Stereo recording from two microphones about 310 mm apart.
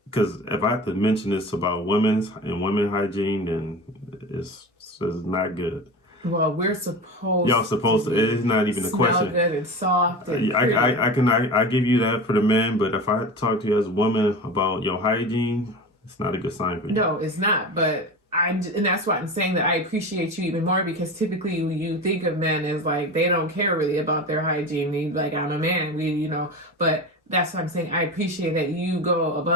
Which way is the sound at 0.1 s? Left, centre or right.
Centre.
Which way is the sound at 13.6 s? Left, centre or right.
Centre.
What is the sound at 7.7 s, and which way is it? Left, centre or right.
Speech, centre.